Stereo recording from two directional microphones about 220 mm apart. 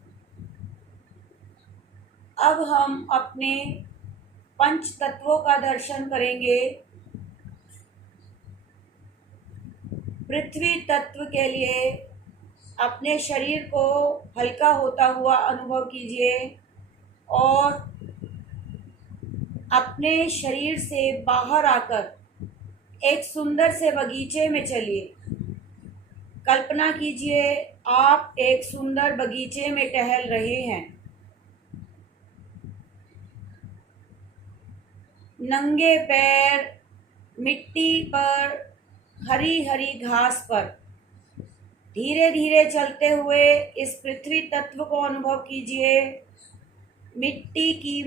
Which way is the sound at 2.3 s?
30° left (ahead or behind).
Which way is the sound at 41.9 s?
30° left (ahead or behind).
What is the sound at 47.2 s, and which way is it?
A woman's voice, 30° left (ahead or behind).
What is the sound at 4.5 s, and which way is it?
A man's voice, 30° left (ahead or behind).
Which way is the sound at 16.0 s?
30° left (ahead or behind).